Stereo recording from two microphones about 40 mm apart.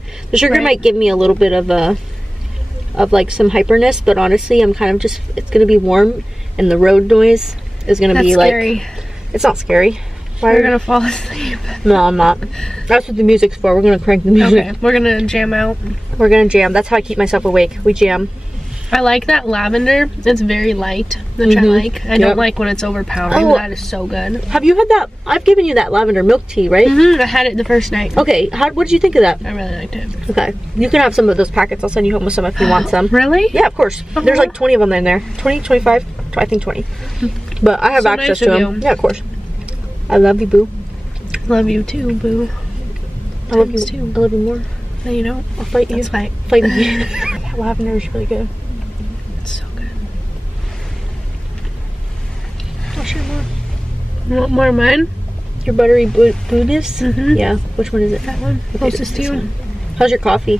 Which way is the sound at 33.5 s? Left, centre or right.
Centre.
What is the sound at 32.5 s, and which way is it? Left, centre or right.
A woman's voice, centre.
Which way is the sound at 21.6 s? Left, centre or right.
Centre.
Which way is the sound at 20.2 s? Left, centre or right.
Centre.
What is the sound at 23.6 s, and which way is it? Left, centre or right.
Speech, centre.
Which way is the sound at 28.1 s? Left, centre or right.
Centre.